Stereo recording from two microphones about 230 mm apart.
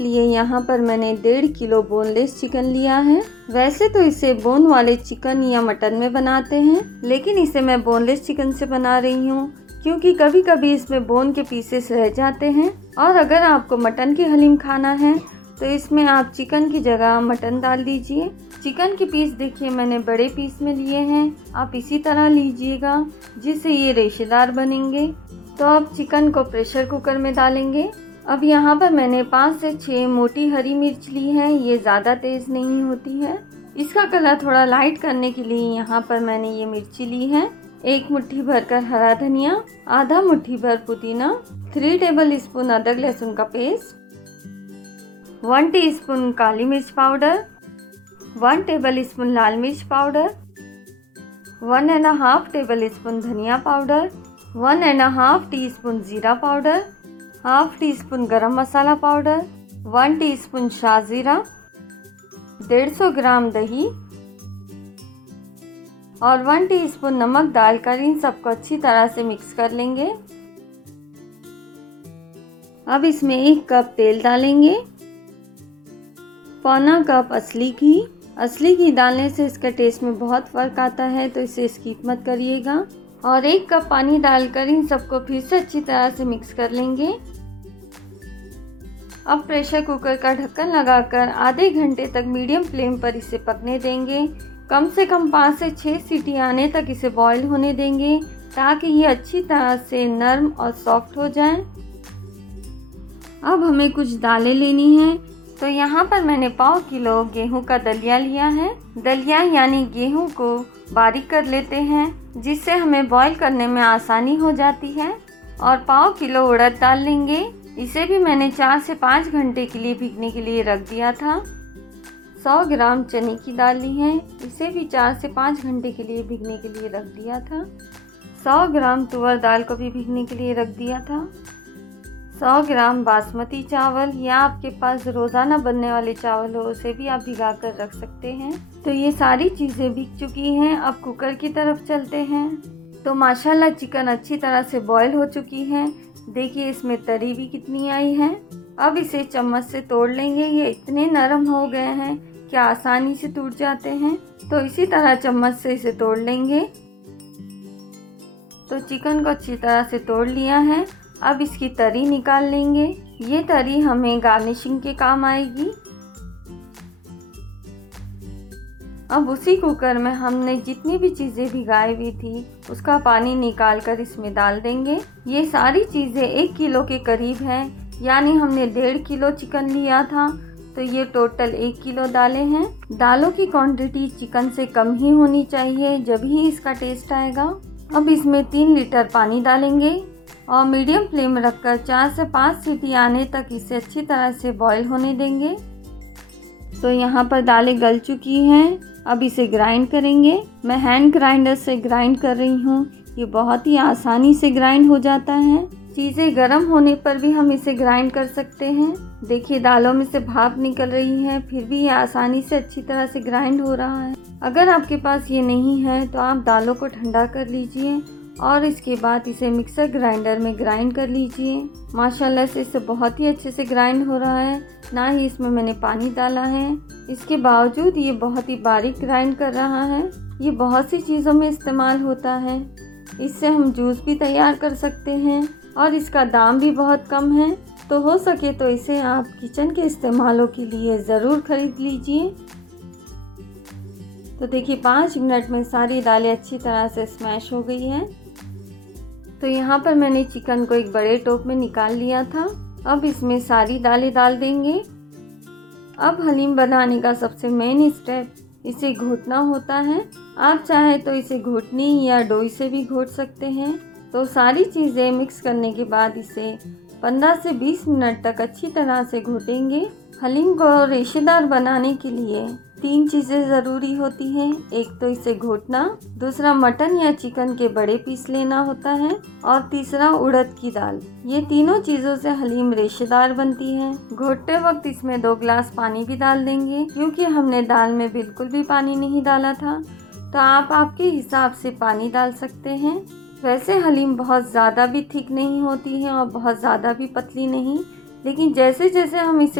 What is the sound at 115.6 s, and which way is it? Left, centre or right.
Speech, centre.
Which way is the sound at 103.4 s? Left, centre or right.
Centre.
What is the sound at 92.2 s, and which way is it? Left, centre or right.
Speech, centre.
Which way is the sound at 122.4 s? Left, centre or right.
Centre.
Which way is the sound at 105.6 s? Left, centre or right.
Centre.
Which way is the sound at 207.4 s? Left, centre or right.
Centre.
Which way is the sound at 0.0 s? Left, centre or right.
Centre.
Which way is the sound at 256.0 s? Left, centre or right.
Centre.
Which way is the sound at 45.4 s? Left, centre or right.
Centre.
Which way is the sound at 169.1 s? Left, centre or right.
Centre.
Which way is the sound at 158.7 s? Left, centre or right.
Centre.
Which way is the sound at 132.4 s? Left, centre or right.
Centre.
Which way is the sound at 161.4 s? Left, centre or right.
Centre.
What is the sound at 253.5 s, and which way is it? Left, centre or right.
Speech, centre.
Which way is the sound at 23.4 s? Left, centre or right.
Centre.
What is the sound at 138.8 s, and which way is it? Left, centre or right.
A woman's voice, centre.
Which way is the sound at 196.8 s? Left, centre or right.
Centre.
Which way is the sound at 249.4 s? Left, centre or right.
Centre.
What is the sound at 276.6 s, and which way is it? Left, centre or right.
A woman's voice, left.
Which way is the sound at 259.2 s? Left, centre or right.
Centre.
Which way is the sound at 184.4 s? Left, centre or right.
Centre.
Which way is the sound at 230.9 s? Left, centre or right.
Centre.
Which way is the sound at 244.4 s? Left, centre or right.
Centre.